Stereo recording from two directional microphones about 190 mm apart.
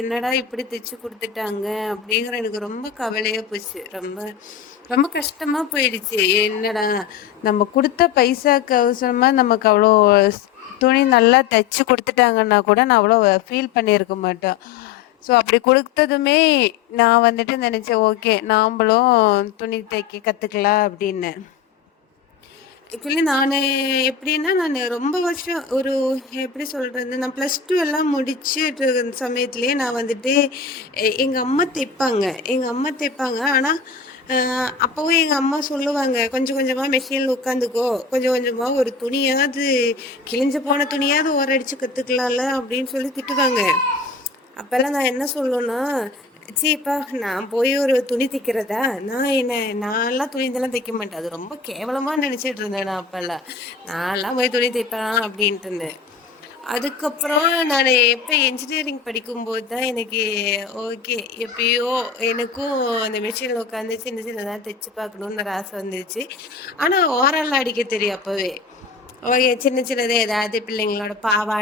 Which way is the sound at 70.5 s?
50° left (ahead or behind).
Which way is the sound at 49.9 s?
50° left (ahead or behind).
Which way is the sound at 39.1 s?
55° left (ahead or behind).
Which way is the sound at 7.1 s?
50° left (ahead or behind).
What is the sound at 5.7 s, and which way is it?
A woman's voice, 65° left (ahead or behind).